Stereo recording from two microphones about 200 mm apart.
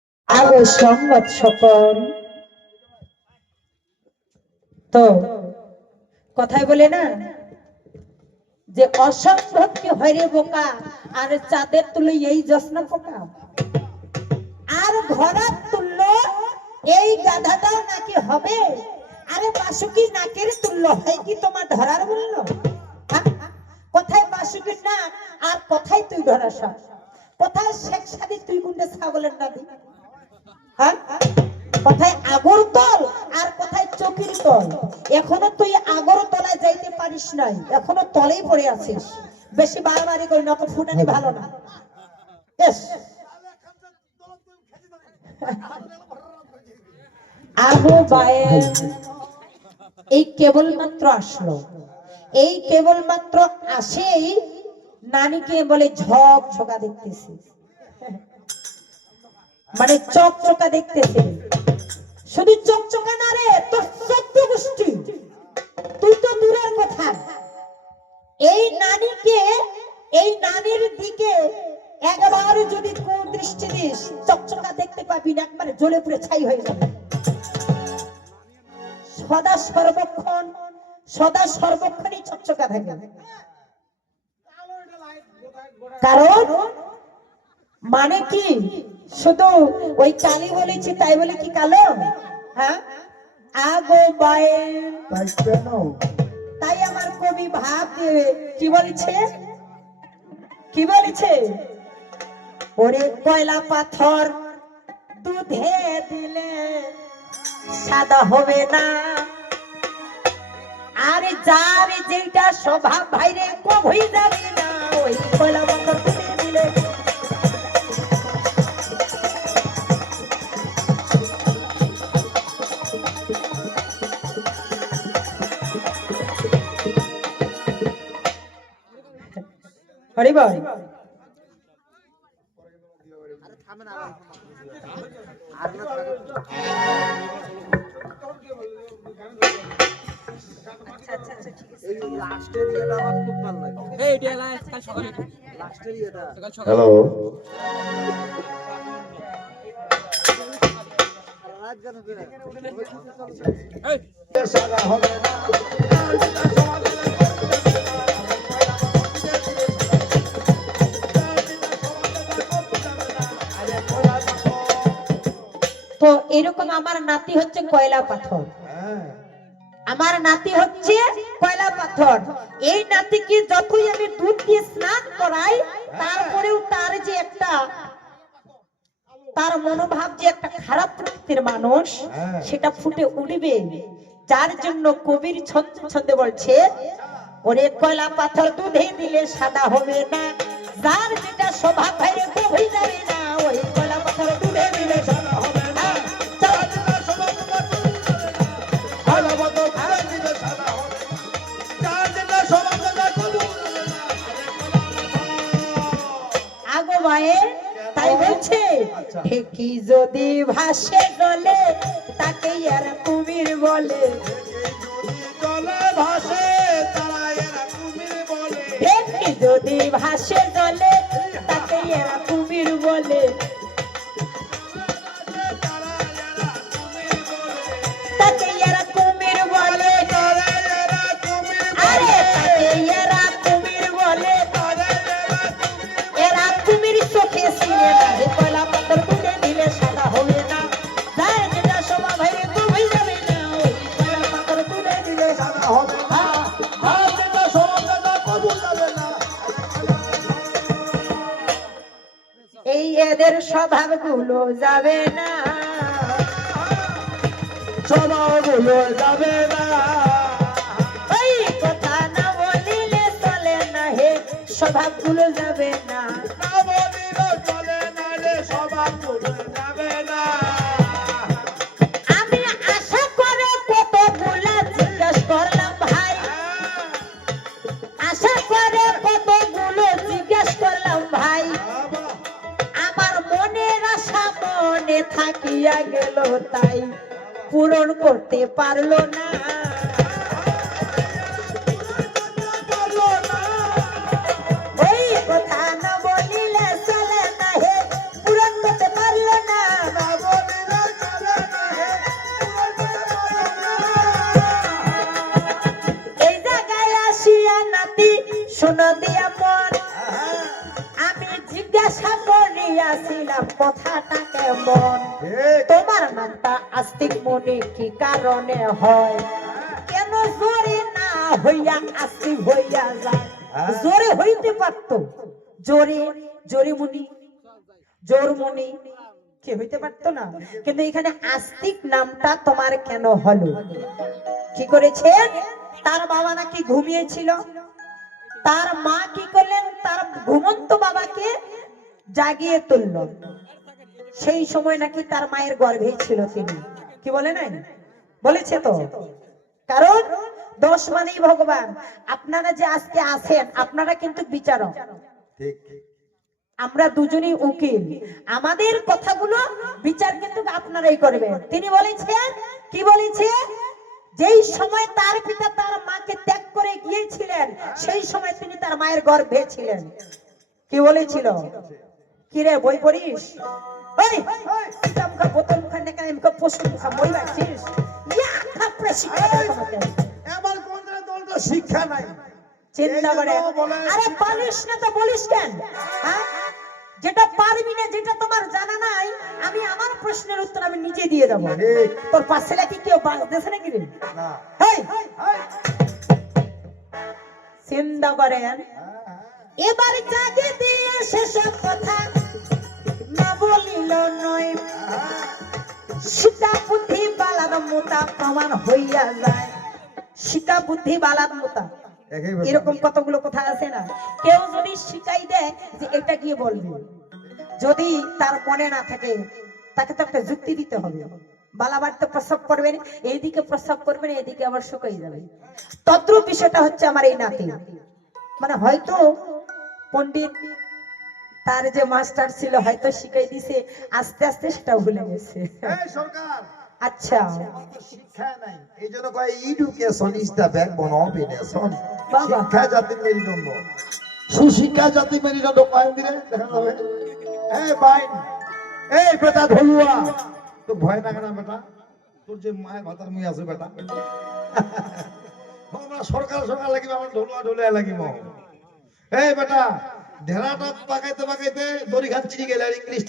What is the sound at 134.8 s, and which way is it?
Chatter, 35° right (ahead or behind).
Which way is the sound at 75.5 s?
15° right (ahead or behind).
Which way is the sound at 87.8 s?
15° right (ahead or behind).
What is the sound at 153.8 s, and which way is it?
Music, 25° right (ahead or behind).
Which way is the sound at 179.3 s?
5° right (ahead or behind).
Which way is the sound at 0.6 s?
Centre (ahead or behind).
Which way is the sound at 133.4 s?
15° right (ahead or behind).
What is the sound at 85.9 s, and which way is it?
A woman's voice, 15° right (ahead or behind).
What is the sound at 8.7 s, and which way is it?
Speech, centre (ahead or behind).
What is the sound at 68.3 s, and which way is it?
Chopping, 15° right (ahead or behind).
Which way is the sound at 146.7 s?
5° right (ahead or behind).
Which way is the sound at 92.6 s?
15° right (ahead or behind).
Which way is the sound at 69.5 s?
15° right (ahead or behind).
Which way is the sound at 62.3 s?
15° right (ahead or behind).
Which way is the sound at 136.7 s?
5° right (ahead or behind).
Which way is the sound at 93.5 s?
15° right (ahead or behind).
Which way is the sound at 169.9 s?
5° right (ahead or behind).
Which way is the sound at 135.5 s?
15° right (ahead or behind).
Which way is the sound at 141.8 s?
15° right (ahead or behind).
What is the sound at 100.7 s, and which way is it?
Speech, 15° right (ahead or behind).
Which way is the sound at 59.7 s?
10° right (ahead or behind).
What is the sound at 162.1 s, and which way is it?
Music, 5° right (ahead or behind).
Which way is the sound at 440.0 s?
15° right (ahead or behind).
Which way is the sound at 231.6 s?
5° right (ahead or behind).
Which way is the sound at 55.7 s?
15° right (ahead or behind).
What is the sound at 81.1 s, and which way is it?
A woman's voice, 15° right (ahead or behind).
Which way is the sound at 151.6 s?
15° right (ahead or behind).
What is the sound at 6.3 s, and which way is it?
Speech, centre (ahead or behind).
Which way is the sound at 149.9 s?
5° right (ahead or behind).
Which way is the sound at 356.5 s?
10° right (ahead or behind).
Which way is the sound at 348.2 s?
15° right (ahead or behind).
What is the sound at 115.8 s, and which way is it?
Music, 10° right (ahead or behind).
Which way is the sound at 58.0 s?
15° right (ahead or behind).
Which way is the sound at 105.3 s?
15° right (ahead or behind).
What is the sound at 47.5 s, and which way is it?
Speech, 15° right (ahead or behind).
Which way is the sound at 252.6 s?
5° right (ahead or behind).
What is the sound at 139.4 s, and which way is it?
Music, 5° right (ahead or behind).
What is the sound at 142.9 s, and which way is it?
Music, 15° right (ahead or behind).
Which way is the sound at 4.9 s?
Centre (ahead or behind).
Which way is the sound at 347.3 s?
15° right (ahead or behind).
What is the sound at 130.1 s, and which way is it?
A woman's voice, 5° right (ahead or behind).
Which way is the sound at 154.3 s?
5° right (ahead or behind).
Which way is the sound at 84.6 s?
15° right (ahead or behind).